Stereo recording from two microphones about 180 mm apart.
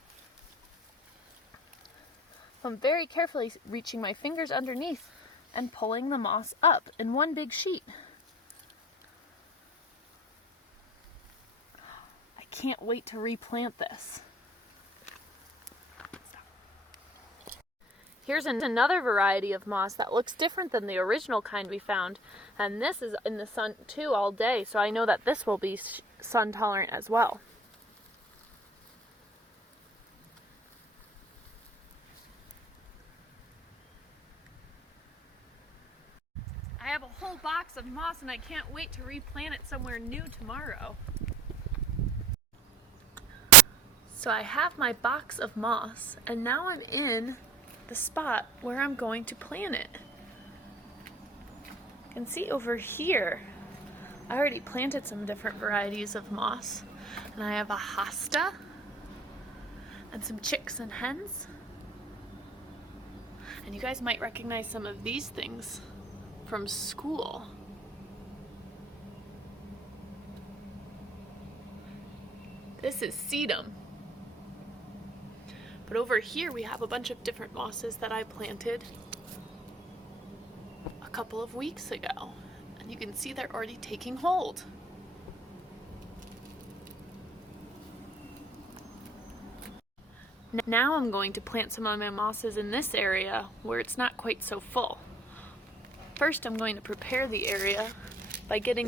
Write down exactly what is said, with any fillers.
I'm very carefully reaching my fingers underneath and pulling the moss up in one big sheet. I can't wait to replant this. Here's another variety of moss that looks different than the original kind we found, and this is in the sun too all day, so I know that this will be sun tolerant as well. I have a whole box of moss and I can't wait to replant it somewhere new tomorrow. So I have my box of moss and now I'm in the spot where I'm going to plant it. You can see over here, I already planted some different varieties of moss. And I have a hosta and some chicks and hens. And you guys might recognize some of these things from school. This is sedum. But over here we have a bunch of different mosses that I planted a couple of weeks ago. And you can see they're already taking hold. Now I'm going to plant some of my mosses in this area where it's not quite so full. First I'm going to prepare the area by getting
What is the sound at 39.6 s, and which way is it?
A woman's voice, centre (ahead or behind).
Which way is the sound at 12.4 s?
35° left (ahead or behind).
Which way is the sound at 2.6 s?
25° left (ahead or behind).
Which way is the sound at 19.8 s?
20° right (ahead or behind).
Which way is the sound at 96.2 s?
10° left (ahead or behind).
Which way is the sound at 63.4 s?
Centre (ahead or behind).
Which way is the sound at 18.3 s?
Centre (ahead or behind).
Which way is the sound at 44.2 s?
5° left (ahead or behind).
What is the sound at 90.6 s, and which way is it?
Speech, 10° left (ahead or behind).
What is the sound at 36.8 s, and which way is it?
Speech, centre (ahead or behind).